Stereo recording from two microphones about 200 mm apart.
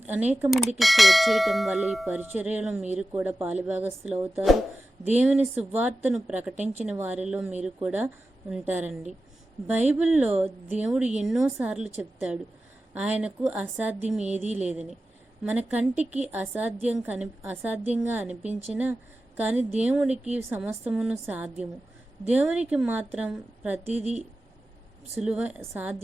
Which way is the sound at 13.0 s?
5° right (ahead or behind).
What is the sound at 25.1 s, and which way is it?
A woman's voice, 5° right (ahead or behind).